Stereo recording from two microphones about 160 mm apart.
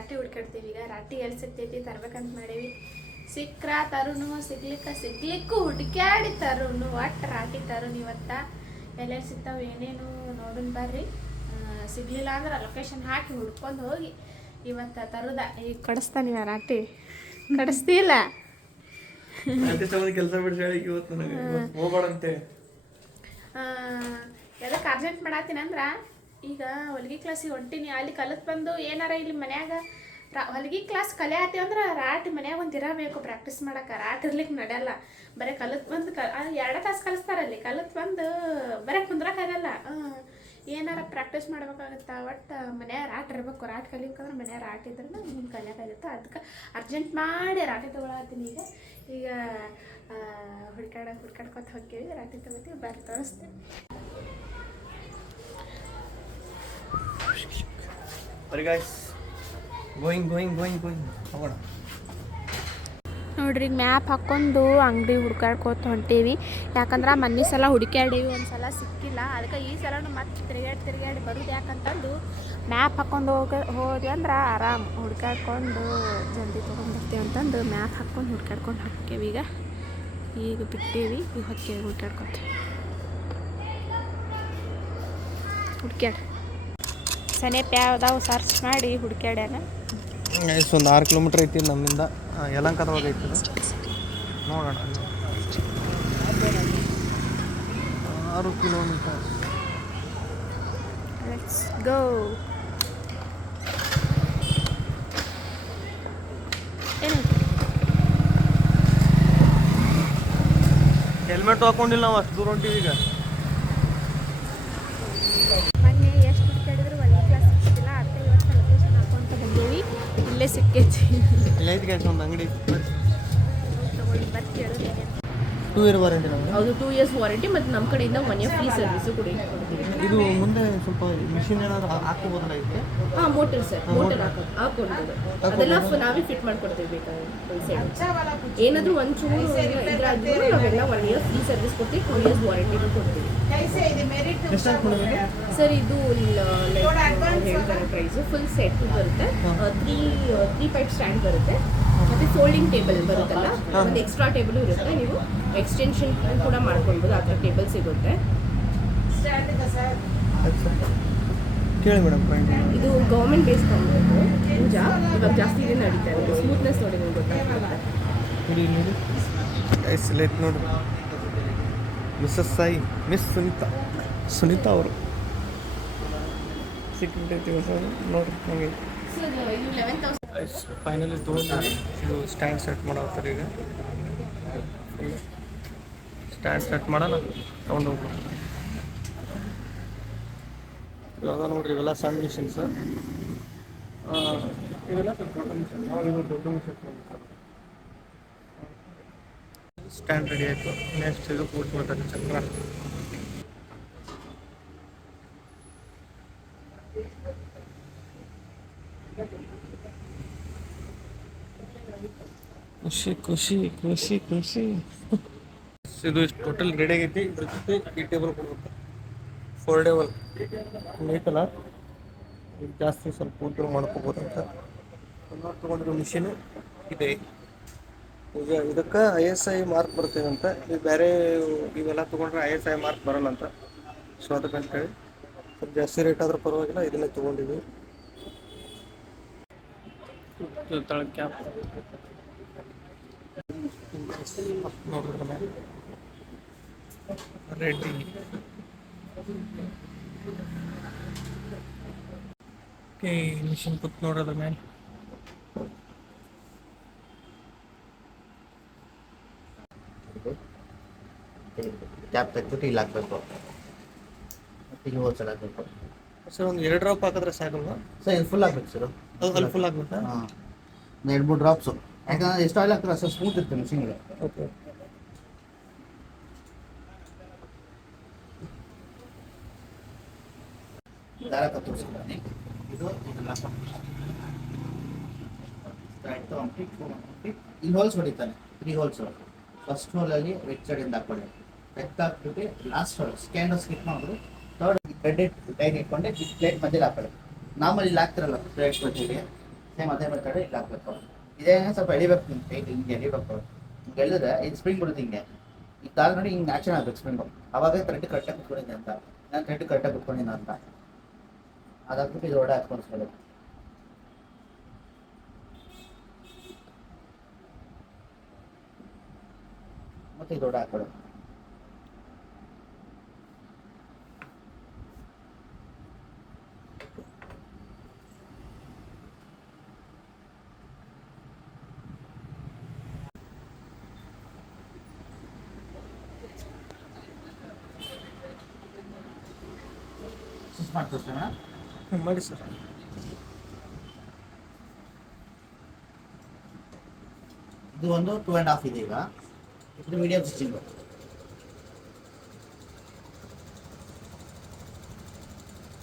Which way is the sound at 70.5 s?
15° left (ahead or behind).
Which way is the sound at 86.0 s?
10° right (ahead or behind).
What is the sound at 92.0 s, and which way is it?
Speech, 25° left (ahead or behind).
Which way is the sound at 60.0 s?
10° right (ahead or behind).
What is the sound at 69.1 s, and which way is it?
Speech, 5° left (ahead or behind).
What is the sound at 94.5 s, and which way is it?
Speech, 5° left (ahead or behind).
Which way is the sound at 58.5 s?
5° right (ahead or behind).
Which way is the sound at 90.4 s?
60° left (ahead or behind).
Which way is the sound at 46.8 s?
5° left (ahead or behind).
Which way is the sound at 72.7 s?
5° left (ahead or behind).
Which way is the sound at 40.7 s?
Centre (ahead or behind).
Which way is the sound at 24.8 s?
5° left (ahead or behind).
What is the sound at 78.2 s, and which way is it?
Speech, 15° right (ahead or behind).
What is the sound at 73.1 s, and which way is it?
Speech, 15° right (ahead or behind).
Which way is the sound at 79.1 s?
5° right (ahead or behind).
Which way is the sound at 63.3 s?
10° left (ahead or behind).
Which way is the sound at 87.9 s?
10° left (ahead or behind).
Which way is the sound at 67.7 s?
Centre (ahead or behind).